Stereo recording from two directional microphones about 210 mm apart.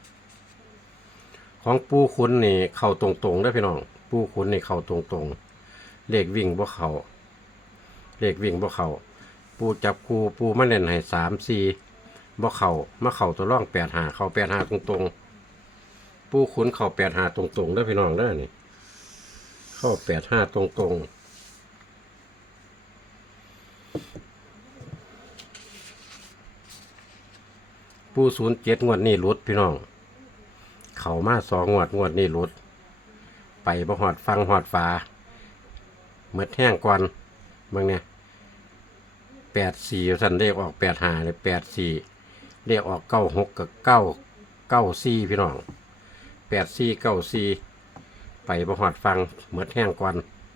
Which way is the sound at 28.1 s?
5° left (ahead or behind).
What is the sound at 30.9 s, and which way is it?
Speech, 15° left (ahead or behind).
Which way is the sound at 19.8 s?
15° right (ahead or behind).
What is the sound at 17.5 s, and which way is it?
Speech, 25° right (ahead or behind).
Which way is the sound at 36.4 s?
15° left (ahead or behind).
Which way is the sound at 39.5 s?
15° left (ahead or behind).